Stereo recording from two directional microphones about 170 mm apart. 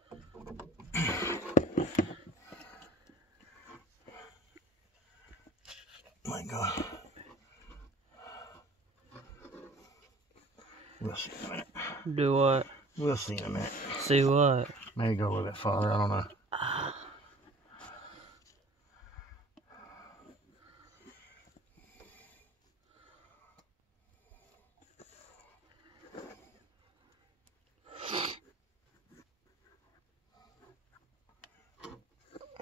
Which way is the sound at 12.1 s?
40° right (ahead or behind).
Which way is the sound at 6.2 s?
15° left (ahead or behind).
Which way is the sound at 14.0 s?
40° right (ahead or behind).